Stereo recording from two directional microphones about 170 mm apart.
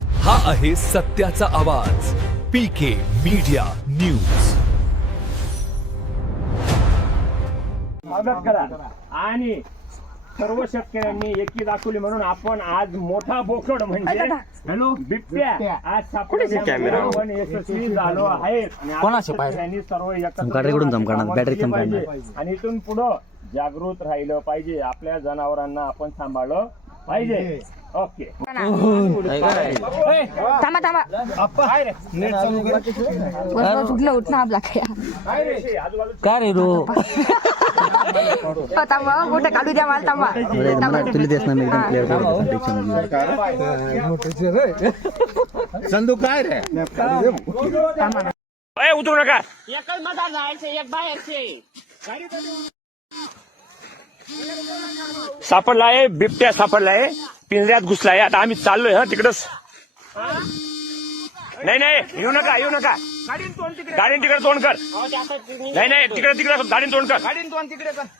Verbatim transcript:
हा आहे सत्याचा आवाज पीके मीडिया न्यूज. स्वागत करा आणि सर्व शेतकऱ्यांनी एकी दाखवली म्हणून आपण आज मोठा बोकड म्हणजे हॅलो बिबट्या आज सापडला आपण यशस्वी झालो आहे. कोणाचे पाहिजे सर्व एकत्र आणि इथून पुढे जागृत राहिलं पाहिजे. आपल्या जनावरांना आपण सांभाळलं पाहिजे. ओके थांबा थांबा उठलं उठणं आपला काय रे रो थांबा मोठं काढू द्या मला. थांबा तुला देस ना मी संदू काय रे उतरू नका. एकच मधार जायचं एक बाहेरचे सापडला आहे. बिबट्या सापडला आहे. पिंजऱ्यात घुसला आहे. आता आम्ही चाललोय हा तिकडच. नाही नाही येऊ नका येऊ नका. गाडीन तिकडे तोंड कर. नाही नाही तिकडे तिकडे गाडीन तोंड कर. गाडीन तोंड तिकडे कर.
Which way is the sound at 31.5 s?
45° left (ahead or behind).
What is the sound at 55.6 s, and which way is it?
A man's voice, 10° left (ahead or behind).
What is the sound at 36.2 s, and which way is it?
Speech, 35° left (ahead or behind).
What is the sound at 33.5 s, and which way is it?
Speech, 25° left (ahead or behind).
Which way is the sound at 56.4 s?
10° right (ahead or behind).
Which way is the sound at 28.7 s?
40° left (ahead or behind).